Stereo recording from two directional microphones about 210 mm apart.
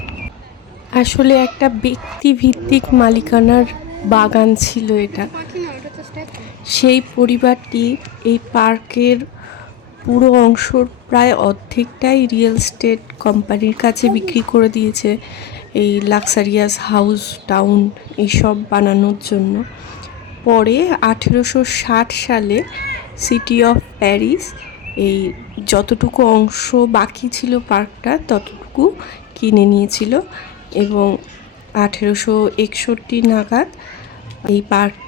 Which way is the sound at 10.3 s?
50° left (ahead or behind).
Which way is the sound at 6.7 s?
50° left (ahead or behind).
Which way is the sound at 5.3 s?
50° right (ahead or behind).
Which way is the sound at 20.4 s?
50° left (ahead or behind).